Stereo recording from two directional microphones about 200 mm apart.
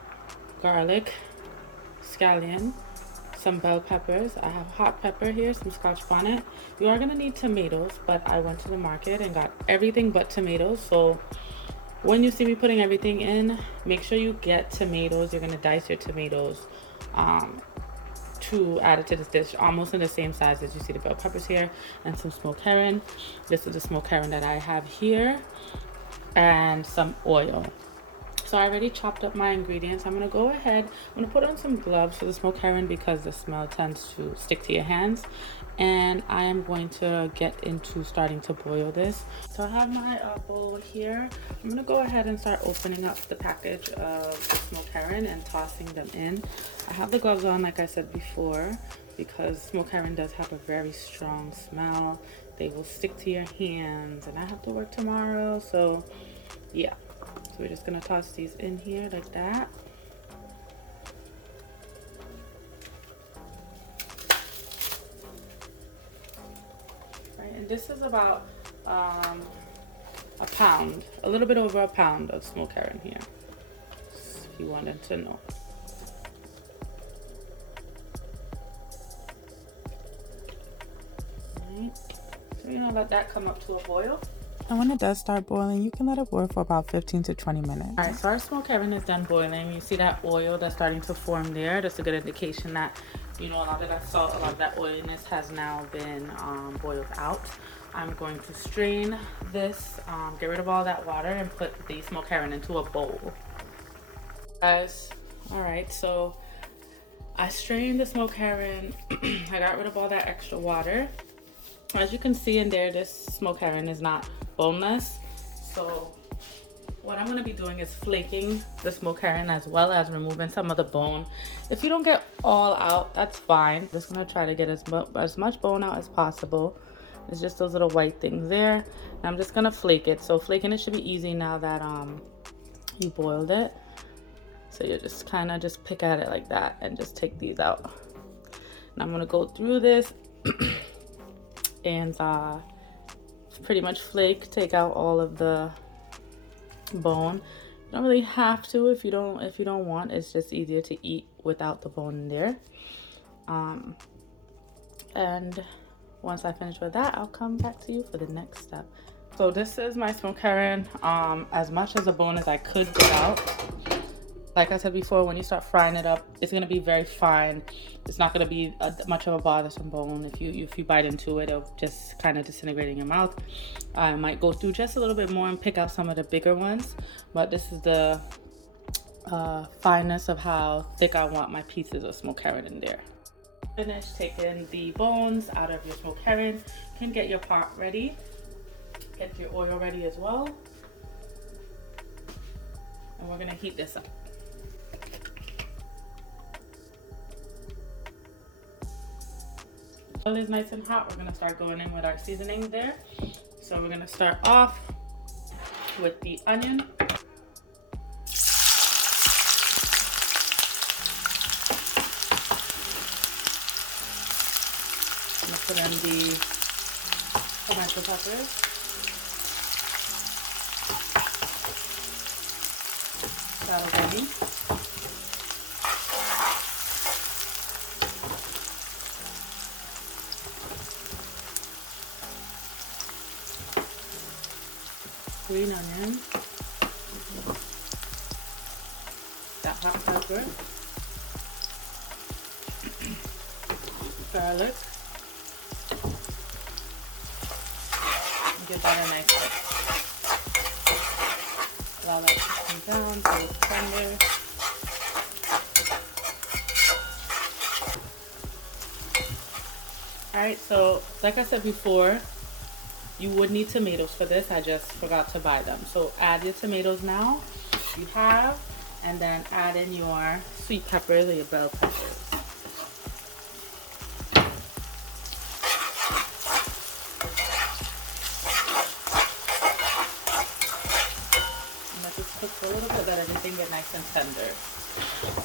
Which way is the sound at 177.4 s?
25° right (ahead or behind).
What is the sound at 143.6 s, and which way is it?
Speech, 20° left (ahead or behind).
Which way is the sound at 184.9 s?
35° right (ahead or behind).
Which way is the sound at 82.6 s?
50° right (ahead or behind).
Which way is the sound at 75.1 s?
45° right (ahead or behind).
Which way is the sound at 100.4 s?
5° left (ahead or behind).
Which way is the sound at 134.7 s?
20° left (ahead or behind).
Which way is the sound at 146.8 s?
20° left (ahead or behind).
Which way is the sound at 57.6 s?
40° right (ahead or behind).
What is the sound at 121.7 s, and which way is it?
Speech, 15° left (ahead or behind).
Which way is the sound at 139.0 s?
20° left (ahead or behind).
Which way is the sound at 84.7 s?
20° left (ahead or behind).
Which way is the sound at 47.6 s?
40° right (ahead or behind).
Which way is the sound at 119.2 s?
20° right (ahead or behind).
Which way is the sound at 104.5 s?
20° left (ahead or behind).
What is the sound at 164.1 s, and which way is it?
Speech, 20° right (ahead or behind).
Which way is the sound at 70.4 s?
45° right (ahead or behind).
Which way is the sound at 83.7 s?
60° right (ahead or behind).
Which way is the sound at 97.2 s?
15° left (ahead or behind).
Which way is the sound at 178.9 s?
20° right (ahead or behind).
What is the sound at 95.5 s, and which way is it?
Speech, 5° right (ahead or behind).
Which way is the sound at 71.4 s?
45° right (ahead or behind).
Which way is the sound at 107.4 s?
40° left (ahead or behind).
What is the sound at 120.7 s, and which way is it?
Speech, 25° left (ahead or behind).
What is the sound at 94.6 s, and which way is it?
Speech, 30° right (ahead or behind).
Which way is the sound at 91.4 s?
Centre (ahead or behind).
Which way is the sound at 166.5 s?
25° right (ahead or behind).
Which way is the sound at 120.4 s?
10° right (ahead or behind).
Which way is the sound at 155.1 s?
25° left (ahead or behind).